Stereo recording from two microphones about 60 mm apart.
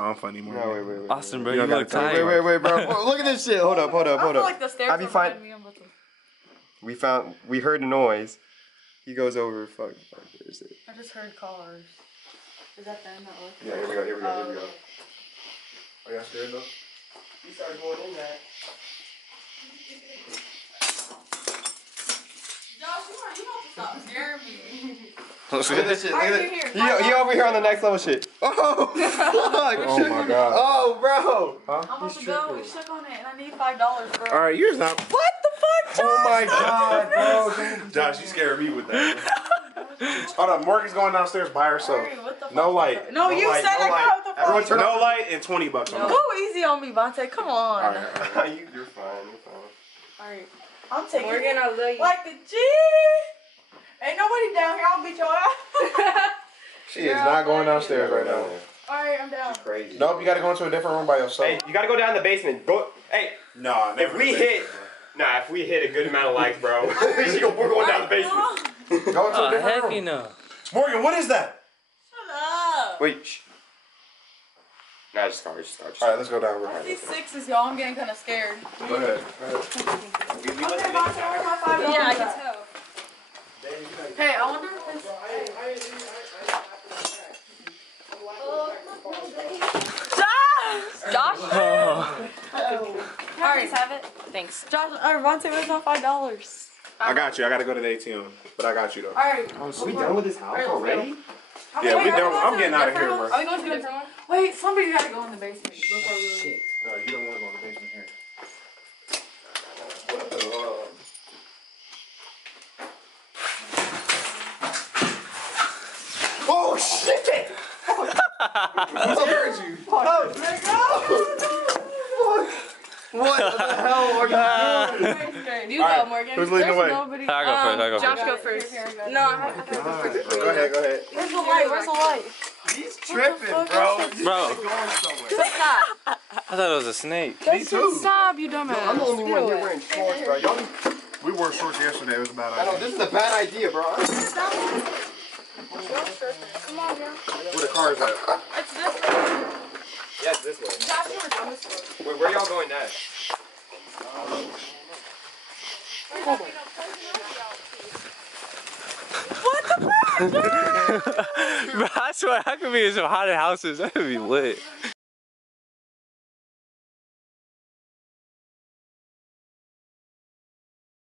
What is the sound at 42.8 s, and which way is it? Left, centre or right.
Speech, centre.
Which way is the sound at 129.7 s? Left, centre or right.
Centre.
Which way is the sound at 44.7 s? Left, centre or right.
Centre.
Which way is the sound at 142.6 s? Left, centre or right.
Centre.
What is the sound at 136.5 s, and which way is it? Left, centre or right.
Speech, centre.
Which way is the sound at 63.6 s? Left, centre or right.
Centre.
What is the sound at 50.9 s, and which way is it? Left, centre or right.
Speech, centre.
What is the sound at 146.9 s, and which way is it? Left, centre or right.
Speech, centre.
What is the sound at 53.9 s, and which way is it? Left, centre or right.
Speech, centre.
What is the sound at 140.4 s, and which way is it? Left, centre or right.
Speech, centre.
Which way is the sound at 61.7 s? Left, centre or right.
Right.